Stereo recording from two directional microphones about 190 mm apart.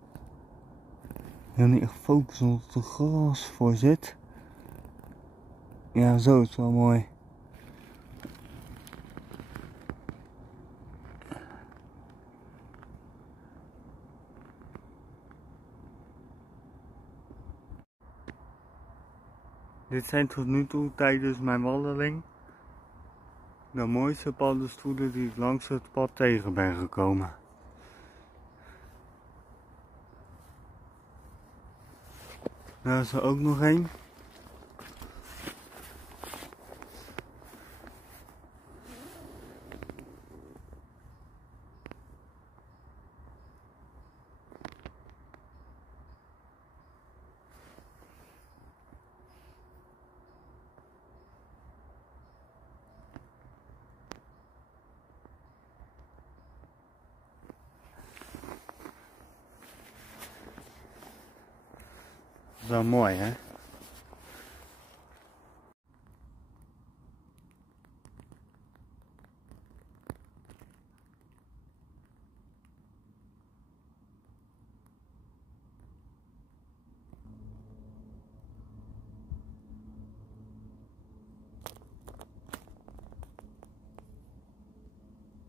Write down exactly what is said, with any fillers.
heel niet echt focussen op de grasvoorzet. Ja, zo is het wel mooi. Dit zijn tot nu toe tijdens mijn wandeling de mooiste paddenstoelen die ik langs het pad tegen ben gekomen. Daar is er ook nog een. Dat is wel mooi, hè?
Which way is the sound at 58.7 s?
20° right (ahead or behind).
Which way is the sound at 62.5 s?
30° left (ahead or behind).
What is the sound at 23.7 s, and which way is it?
Speech, 15° left (ahead or behind).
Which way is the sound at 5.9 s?
Centre (ahead or behind).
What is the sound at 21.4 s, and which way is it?
Speech, 10° left (ahead or behind).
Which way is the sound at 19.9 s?
10° left (ahead or behind).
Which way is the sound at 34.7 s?
15° right (ahead or behind).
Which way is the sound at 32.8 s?
20° left (ahead or behind).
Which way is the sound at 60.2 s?
Centre (ahead or behind).